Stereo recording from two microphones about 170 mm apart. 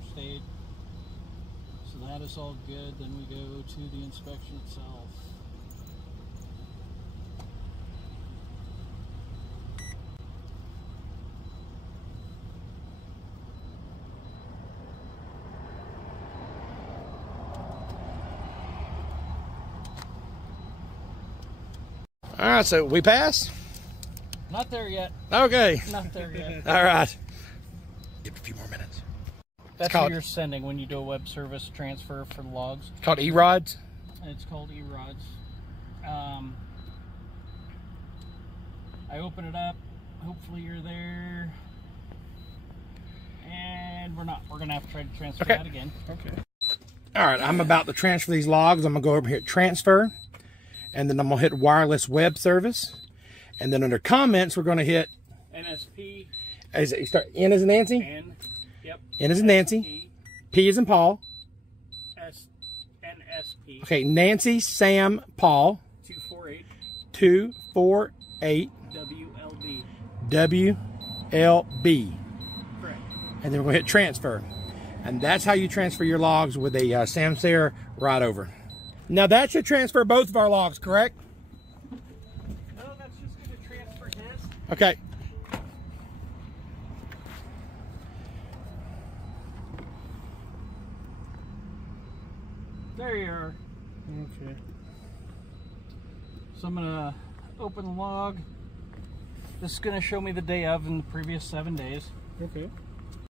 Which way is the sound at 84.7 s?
25° right (ahead or behind).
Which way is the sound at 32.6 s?
25° right (ahead or behind).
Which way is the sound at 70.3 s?
Centre (ahead or behind).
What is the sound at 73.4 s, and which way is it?
Speech, centre (ahead or behind).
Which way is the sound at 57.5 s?
30° right (ahead or behind).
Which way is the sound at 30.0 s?
15° right (ahead or behind).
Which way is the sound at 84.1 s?
15° right (ahead or behind).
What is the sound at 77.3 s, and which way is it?
Speech, 10° left (ahead or behind).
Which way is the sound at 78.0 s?
Centre (ahead or behind).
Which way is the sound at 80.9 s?
25° right (ahead or behind).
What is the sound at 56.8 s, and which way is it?
Speech, 20° right (ahead or behind).